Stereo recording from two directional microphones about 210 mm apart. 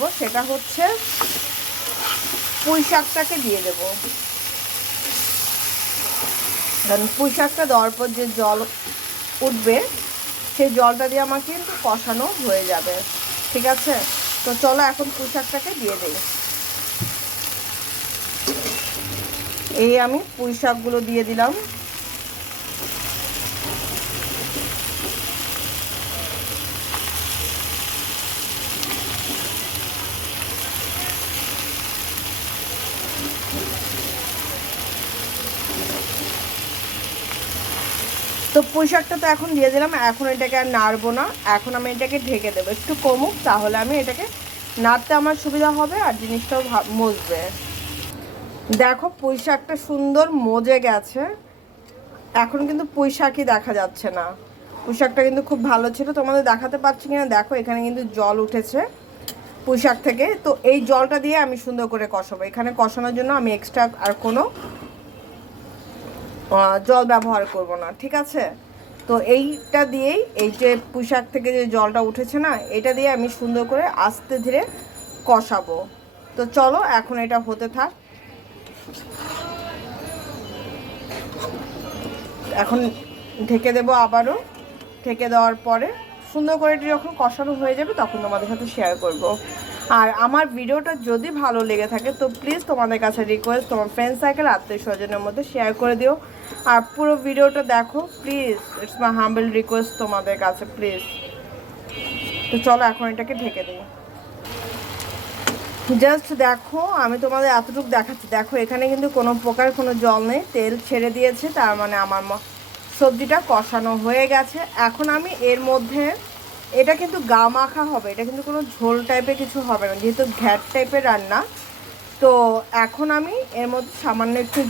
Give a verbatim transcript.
সেটা হচ্ছে পুঁই শাকটাকে দিয়ে দেবো। কারণ পুঁই শাকটা দেওয়ার পর যে জল উঠবে সেই জলটা দিয়ে আমার কিন্তু কষানো হয়ে যাবে। ঠিক আছে, তো চলো এখন পুঁই শাকটাকে দিয়ে দিই। এই আমি পুঁই শাকগুলো দিয়ে দিলাম। তো পুঁই শাকটা তো এখন দিয়ে দিলাম, এখন এটাকে আর নাড়বো না, এখন আমি এটাকে ঢেকে দেবো একটু কমুক, তাহলে আমি এটাকে নাড়তে আমার সুবিধা হবে আর জিনিসটাও মজবে। দেখো পুঁই শাকটা সুন্দর মজে গেছে, এখন কিন্তু পুঁই শাকই দেখা যাচ্ছে না। পুঁই শাকটা কিন্তু খুব ভালো ছিল, তোমাদের দেখাতে পারছি কিনা দেখো, এখানে কিন্তু জল উঠেছে পুঁই শাক থেকে। তো এই জলটা দিয়ে আমি সুন্দর করে কষাবো। এখানে কষানোর জন্য আমি এক্সট্রা আর কোনো জল ব্যবহার করব না। ঠিক আছে, তো এইটা দিয়েই এই যে পুঁই শাক থেকে যে জলটা উঠেছে না, এটা দিয়ে আমি সুন্দর করে আস্তে ধীরে কষাবো। তো চলো এখন এটা হতে থাক। এখন ঢেকে দেবো আবারও। ঢেকে দেওয়ার পরে সুন্দর করে এটি যখন কষানো হয়ে যাবে তখন তোমাদের সাথে শেয়ার করব। আর আমার ভিডিওটা যদি ভালো লেগে থাকে তো প্লিজ তোমাদের কাছে রিকোয়েস্ট, তোমার ফ্রেন্ড সার্কেল আত্মীয় স্বজনের মধ্যে শেয়ার করে দিও। আর পুরো ভিডিওটা দেখো please, it's my humble request তোমাদের কাছে প্লিজ। তো চলো এখন এটাকে ঢেকে দিই। জাস্ট দেখো আমি তোমাদের এতটুকু দেখাচ্ছি, দেখো এখানে কিন্তু কোনো প্রকার কোনো জল নেই, তেল ছেড়ে দিয়েছে, তার মানে আমার সবজিটা কষানো হয়ে গেছে। এখন আমি এর মধ্যে, এটা কিন্তু গা মাখা হবে, এটা কিন্তু কোনো ঝোল টাইপের কিছু হবে না, যেহেতু ঘ্যাট টাইপের রান্না। তো এখন আমি এর মধ্যে সামান্য একটু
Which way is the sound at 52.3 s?
20° right (ahead or behind).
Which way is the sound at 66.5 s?
15° right (ahead or behind).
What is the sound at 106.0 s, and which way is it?
Speech, 15° right (ahead or behind).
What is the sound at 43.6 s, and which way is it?
Speech, centre (ahead or behind).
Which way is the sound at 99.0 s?
5° right (ahead or behind).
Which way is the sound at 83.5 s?
15° right (ahead or behind).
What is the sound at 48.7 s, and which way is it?
A woman's voice, 15° right (ahead or behind).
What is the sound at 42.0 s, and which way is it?
Speech, 5° right (ahead or behind).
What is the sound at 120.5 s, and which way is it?
Speech, 10° right (ahead or behind).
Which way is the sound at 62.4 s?
15° right (ahead or behind).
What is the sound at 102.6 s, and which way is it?
Speech, 10° right (ahead or behind).